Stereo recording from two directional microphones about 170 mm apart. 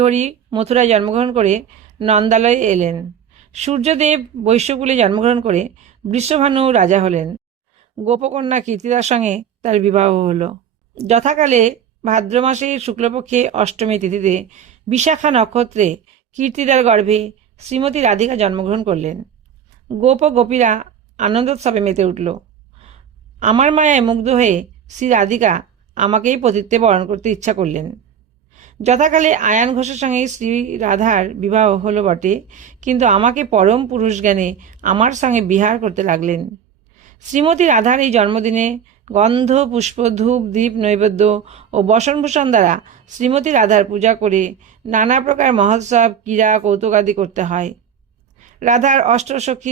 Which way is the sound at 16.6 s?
45° right (ahead or behind).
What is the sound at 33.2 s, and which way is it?
Speech, 45° right (ahead or behind).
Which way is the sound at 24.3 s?
45° right (ahead or behind).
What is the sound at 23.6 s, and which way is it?
A woman's voice, 45° right (ahead or behind).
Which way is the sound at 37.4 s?
45° right (ahead or behind).